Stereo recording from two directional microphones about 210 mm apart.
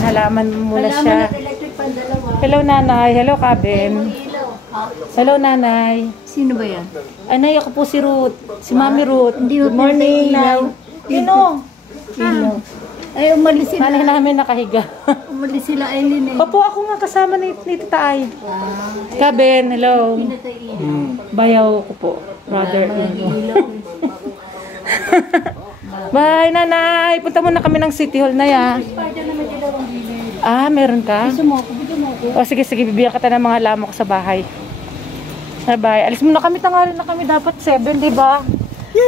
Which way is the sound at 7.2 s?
30° left (ahead or behind).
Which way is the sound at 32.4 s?
Centre (ahead or behind).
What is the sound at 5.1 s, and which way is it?
A woman's voice, 20° left (ahead or behind).